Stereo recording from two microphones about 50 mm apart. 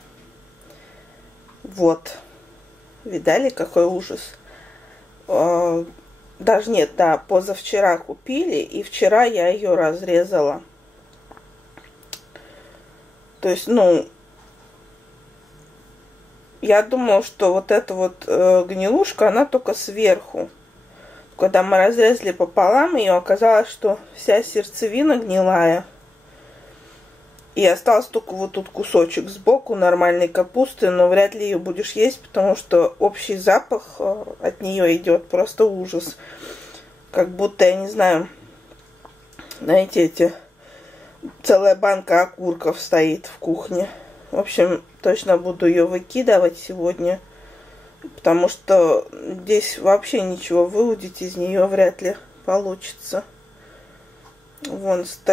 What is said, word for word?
Вот. Видали, какой ужас? Даже нет, да, позавчера купили, и вчера я ее разрезала. То есть, ну, я думала, что вот эта вот э, гнилушка, она только сверху. Когда мы разрезали пополам ее, оказалось, что вся сердцевина гнилая. И остался только вот тут кусочек сбоку нормальной капусты, но вряд ли ее будешь есть, потому что общий запах от нее идет просто ужас. Как будто, я не знаю, знаете, эти целая банка окурков стоит в кухне. В общем, точно буду ее выкидывать сегодня, потому что здесь вообще ничего выудить из нее вряд ли получится. Вон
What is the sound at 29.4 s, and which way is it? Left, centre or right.
Speech, left.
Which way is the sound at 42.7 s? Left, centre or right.
Left.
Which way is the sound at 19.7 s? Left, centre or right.
Left.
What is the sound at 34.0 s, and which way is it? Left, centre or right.
Speech, left.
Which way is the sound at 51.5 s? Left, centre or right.
Left.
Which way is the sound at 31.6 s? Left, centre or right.
Left.